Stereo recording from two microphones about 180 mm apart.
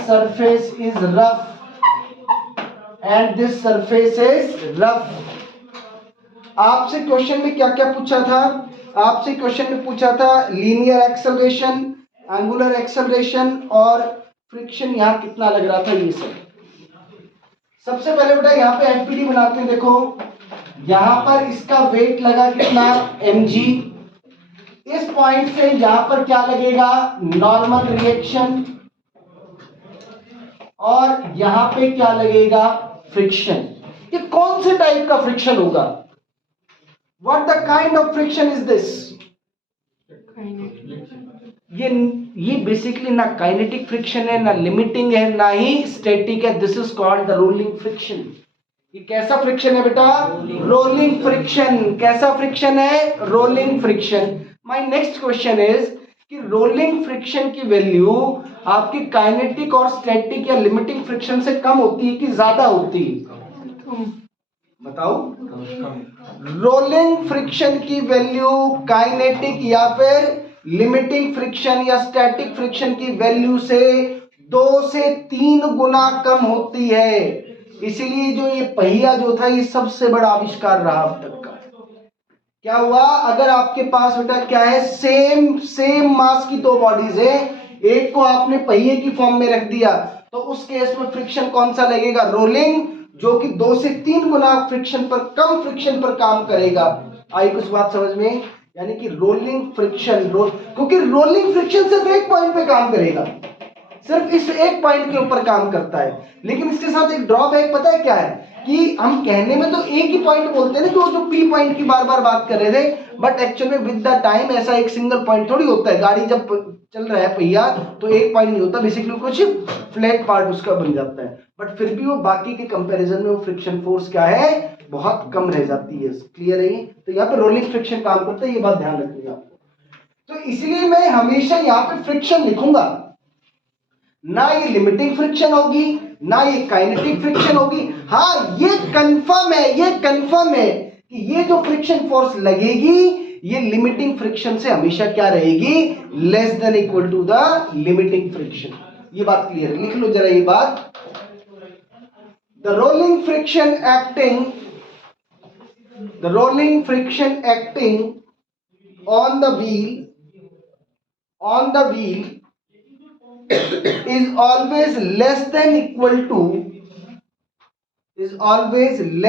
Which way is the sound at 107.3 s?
20° left (ahead or behind).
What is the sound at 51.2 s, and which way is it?
A woman's voice, 15° left (ahead or behind).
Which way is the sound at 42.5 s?
5° left (ahead or behind).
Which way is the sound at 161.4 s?
25° left (ahead or behind).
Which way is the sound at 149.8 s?
30° left (ahead or behind).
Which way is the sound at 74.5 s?
15° left (ahead or behind).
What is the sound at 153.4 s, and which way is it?
Child singing, 5° right (ahead or behind).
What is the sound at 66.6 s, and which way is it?
A man's voice, 5° right (ahead or behind).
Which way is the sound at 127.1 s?
15° left (ahead or behind).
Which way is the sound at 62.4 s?
15° left (ahead or behind).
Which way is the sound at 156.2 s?
10° left (ahead or behind).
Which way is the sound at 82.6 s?
25° left (ahead or behind).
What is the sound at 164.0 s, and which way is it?
A man's voice, 5° left (ahead or behind).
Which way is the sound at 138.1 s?
20° left (ahead or behind).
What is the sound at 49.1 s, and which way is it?
A woman's voice, 30° left (ahead or behind).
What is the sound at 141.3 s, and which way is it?
A woman's voice, 15° right (ahead or behind).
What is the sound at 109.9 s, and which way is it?
A woman's voice, 30° left (ahead or behind).